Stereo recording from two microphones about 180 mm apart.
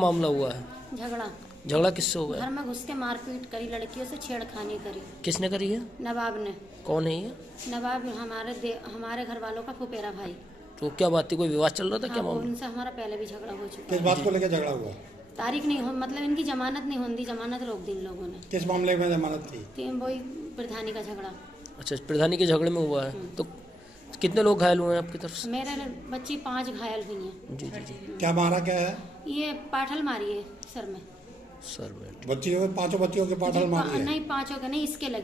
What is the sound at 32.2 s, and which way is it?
Speech, 45° right (ahead or behind).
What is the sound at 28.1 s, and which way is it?
Speech, 45° right (ahead or behind).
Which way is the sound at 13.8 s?
45° right (ahead or behind).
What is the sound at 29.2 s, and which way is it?
Speech, centre (ahead or behind).